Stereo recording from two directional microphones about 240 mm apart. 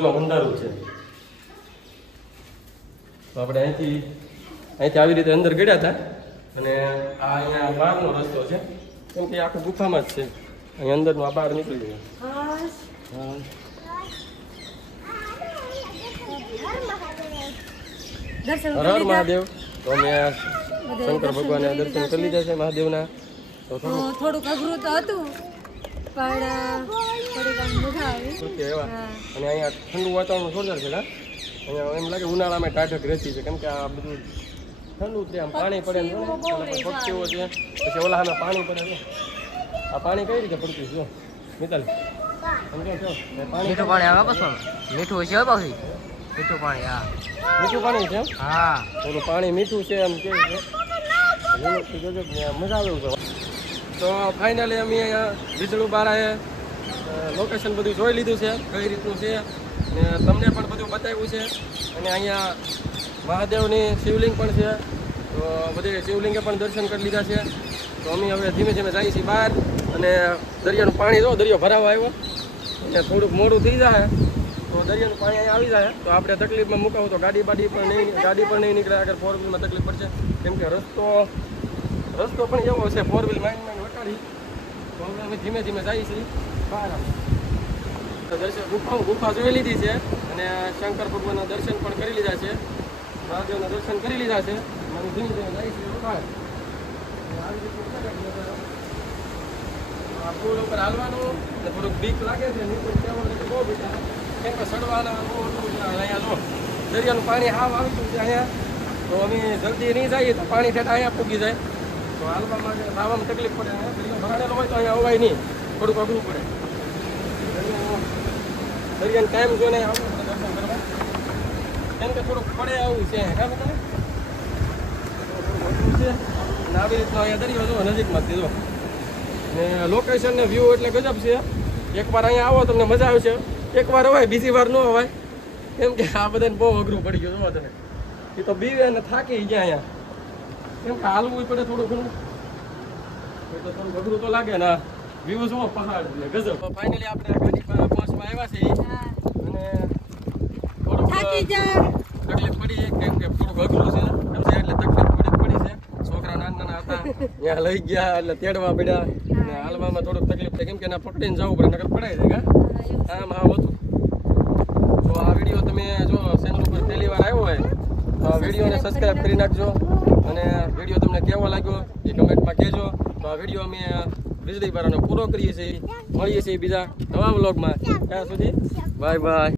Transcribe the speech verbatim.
અંધારું છે તો આપણે અહીંથી અહીંથી આવી રીતે અંદર ગયા હતા અને આ અહીંયા બહારનો રસ્તો છે કેમ કે આખું ગુફામાં જ છે અહીં અંદરનું આ બહાર નીકળી જાય. હર હર મહાદેવ. તો અમે શંકર ભગવાનને દર્શન કરી લીધા છે મહાદેવના. તો થોડુંક અઘરું તો હતું પણ મજા આવી. અને અહીંયા ઠંડુ વાતાવરણ જોરદાર છે. અહીંયા એમ લાગે ઉનાળામાં ટાઢક રહેતી છે કેમ કે આ બધું ઠંડુ છે. આમ પાણી પડે ને પક્ષીઓ છે પછી ઓલા સામે પાણી પડે છે. આ પાણી કઈ રીતે પડતું છે મિતાલ? મીઠું પાણી આવે પાછું. મીઠું છે પાછું મીઠું પાણી. હા મીઠું પાણી છે. હા ઓલું પાણી મીઠું છે એમ કે મજા આવે છે. તો ફાઇનલી અમે અહીંયા વીજળું બારાએ લોકેશન બધું જોઈ લીધું છે કઈ રીતનું છે ને તમને પણ બધું બતાવ્યું છે. અને અહીંયા મહાદેવની શિવલિંગ પણ છે તો બધી શિવલિંગે પણ દર્શન કરી લીધા છે. તો અમે હવે ધીમે ધીમે જઈએ છીએ બહાર અને દરિયાનું પાણી જો દરિયો ભરાવા આવ્યો અને થોડુંક મોડું થઈ જાય તો દરિયાનું પાણી અહીંયા આવી જાય તો આપણે તકલીફમાં મુકાવું તો ગાડી બાડી પણ નહીં ગાડી પણ નહીં નીકળે. આગળ ફોર વ્હીલમાં તકલીફ પડશે કેમ કે રસ્તો રસ્તો પણ એવો છે ફોર વ્હીલ માઇન્ડ માઇન્ડ વટાડી. તો હવે અમે ધીમે ધીમે જઈએ છીએ બહાર. તો દર્શન ગુફા ગુફા જોઈ લીધી છે અને શંકર ભગવાનના દર્શન પણ કરી લીધા છે. મહાદેવના દર્શન કરી લીધા છે. અમે ધીમે ધીમે જઈએ છીએ બહાર. આ પુલ ઉપર હાલવાનું ને થોડુંક બીક લાગે છે. નીચે જવાનું બહુ બીક લાગે કેમ કે સડવાના બહુ અહીંયા જો દરિયાનું પાણી હાવ આવી ગયું છે અહીંયા. તો અમે જલ્દી નહીં જઈએ તો પાણી ઠેઠ અહીંયા પૂગી જાય તો હાલવા માટે લાવવામાં તકલીફ પડે. ભરાણેલો હોય તો અહીંયા અવાય નહીં થોડુંક અઘરું પડે. દરિયાનો ટાઈમ જોઈને આવું દર્શન કરવા કેમ કે થોડુંક પડે આવું છે હા બધા થોડુંક છે. અને આવી રીતના અહીંયા દરિયો જો નજીકમાંથી જો ને લોકેશન ને વ્યૂ એટલે ગજબ છે. એકવાર અહીંયા આવો તમને મજા આવશે. એકવાર અવાય બીજી વાર ન અવાય કેમ કે આ બધાને બહુ અઘરું પડી ગયું જોવા તમે. એ તો બીવે અને થાકી ગયા અહીંયા કેમ કે હાલવું પડે થોડું ઘણું તો થોડું અઘરું તો લાગે ને. વ્યૂ શું પહાડ ગજબ. તો ફાઇનલી આપણે ગાડી પહોંચવા આવ્યા છે અને થોડુંક તકલીફ પડી કેમ કે થોડુંક અઘરું છે એમ છે એટલે તકલીફ પડી પડી છે. છોકરા નાના નાના હતા ત્યાં લઈ ગયા એટલે તેડવા પડ્યા ને હાલવામાં થોડુંક તકલીફ થાય કેમ કે એના પકડીને જવું પડે નકર પડાય છે કા આમ આમ હતું. તો આ વિડીયો તમે જો ચેનલ ઉપર પહેલી વાર આવ્યો હોય તો આ વિડીયોને સબસ્ક્રાઈબ કરી નાખજો અને વિડીયો તમને કેવો લાગ્યો એ કમેન્ટમાં કહેજો. તો આ વિડીયો અમે વીજળી બારાનો પૂરો કરીએ છીએ. મળીએ છીએ બીજા નવા વ્લોગમાં. ત્યાં સુધી બાય બાય.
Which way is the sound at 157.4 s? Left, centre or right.
Centre.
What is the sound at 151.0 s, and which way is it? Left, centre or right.
Speech, centre.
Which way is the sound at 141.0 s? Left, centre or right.
Centre.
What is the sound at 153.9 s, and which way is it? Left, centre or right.
Wind noise, centre.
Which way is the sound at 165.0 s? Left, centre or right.
Centre.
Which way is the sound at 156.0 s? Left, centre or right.
Centre.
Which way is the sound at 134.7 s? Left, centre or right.
Centre.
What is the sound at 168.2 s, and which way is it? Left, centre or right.
Speech, centre.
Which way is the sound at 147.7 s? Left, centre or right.
Centre.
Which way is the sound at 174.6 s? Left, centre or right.
Centre.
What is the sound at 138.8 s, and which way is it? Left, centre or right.
Speech, left.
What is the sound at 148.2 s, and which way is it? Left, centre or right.
A man's voice, centre.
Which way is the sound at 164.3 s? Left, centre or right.
Right.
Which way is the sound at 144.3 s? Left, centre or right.
Centre.